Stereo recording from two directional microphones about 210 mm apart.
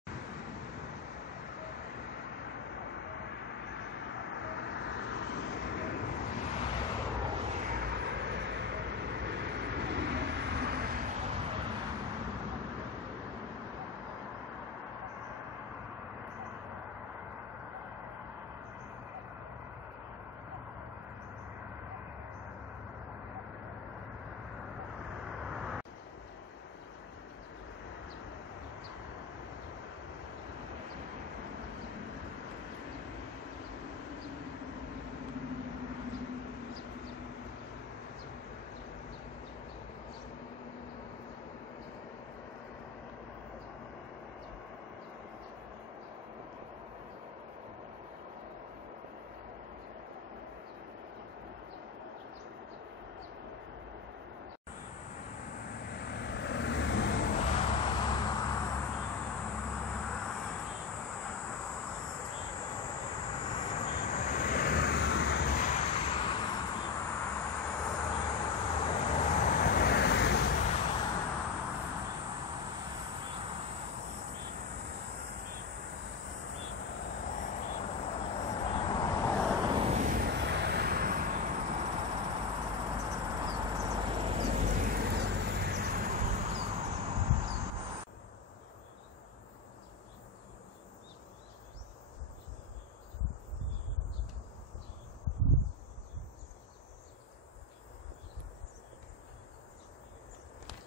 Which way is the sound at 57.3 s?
30° left (ahead or behind).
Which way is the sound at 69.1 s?
35° left (ahead or behind).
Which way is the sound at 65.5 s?
40° left (ahead or behind).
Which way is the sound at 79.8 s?
35° right (ahead or behind).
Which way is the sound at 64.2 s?
40° left (ahead or behind).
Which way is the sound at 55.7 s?
50° left (ahead or behind).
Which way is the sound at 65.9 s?
25° left (ahead or behind).